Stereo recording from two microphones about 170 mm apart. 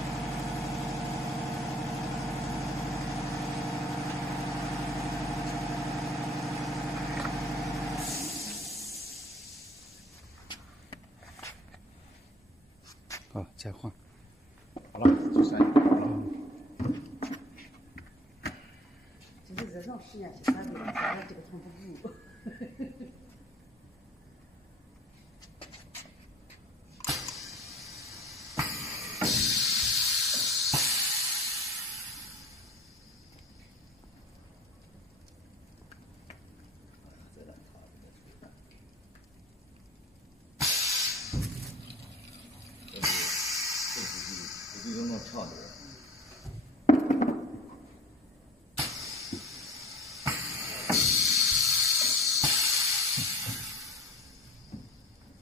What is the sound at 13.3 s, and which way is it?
Speech, centre (ahead or behind).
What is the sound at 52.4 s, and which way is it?
Music, 20° right (ahead or behind).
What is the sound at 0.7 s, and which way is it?
Vehicle, centre (ahead or behind).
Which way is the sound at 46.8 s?
45° left (ahead or behind).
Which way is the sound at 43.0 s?
20° right (ahead or behind).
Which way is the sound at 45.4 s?
Centre (ahead or behind).